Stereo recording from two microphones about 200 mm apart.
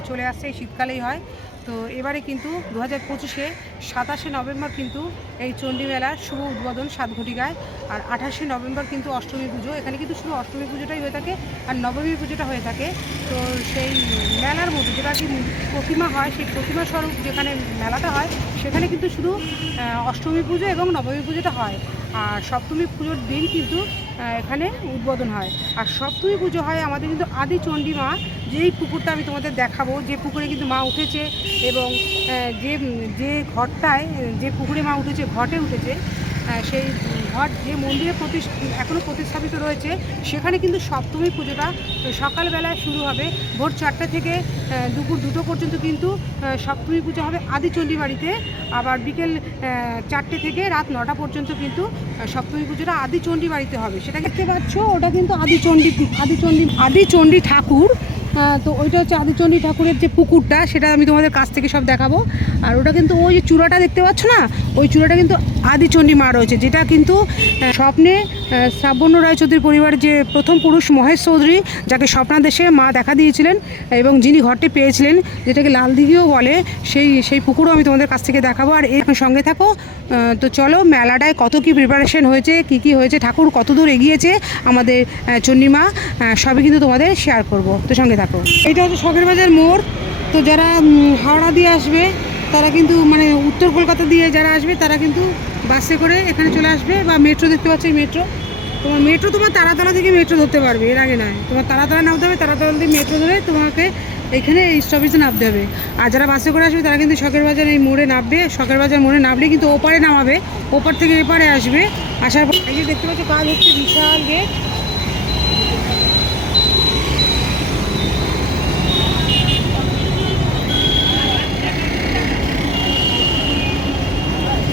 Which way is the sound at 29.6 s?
5° left (ahead or behind).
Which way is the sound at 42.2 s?
5° right (ahead or behind).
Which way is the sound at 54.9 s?
25° left (ahead or behind).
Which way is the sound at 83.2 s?
50° left (ahead or behind).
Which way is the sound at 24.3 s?
5° left (ahead or behind).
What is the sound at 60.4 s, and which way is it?
Speech, 50° left (ahead or behind).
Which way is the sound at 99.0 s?
55° left (ahead or behind).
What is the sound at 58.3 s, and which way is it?
Speech, 25° left (ahead or behind).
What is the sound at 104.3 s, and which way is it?
Speech, 50° left (ahead or behind).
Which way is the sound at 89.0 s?
40° left (ahead or behind).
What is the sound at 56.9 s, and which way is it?
Speech, 50° left (ahead or behind).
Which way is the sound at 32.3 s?
5° left (ahead or behind).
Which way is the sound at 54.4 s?
45° left (ahead or behind).